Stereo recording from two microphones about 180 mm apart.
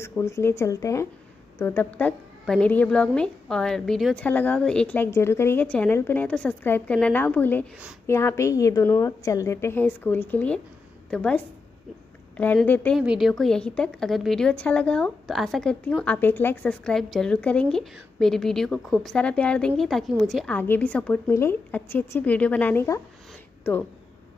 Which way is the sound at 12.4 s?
10° left (ahead or behind).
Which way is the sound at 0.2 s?
15° left (ahead or behind).